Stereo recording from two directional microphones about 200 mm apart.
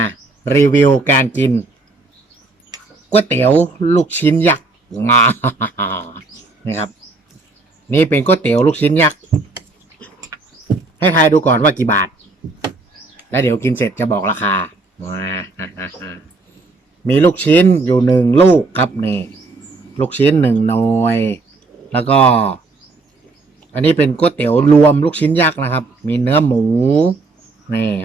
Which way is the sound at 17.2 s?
10° left (ahead or behind).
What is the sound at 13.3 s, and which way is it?
Speech, 15° left (ahead or behind).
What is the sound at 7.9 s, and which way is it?
Speech, 10° left (ahead or behind).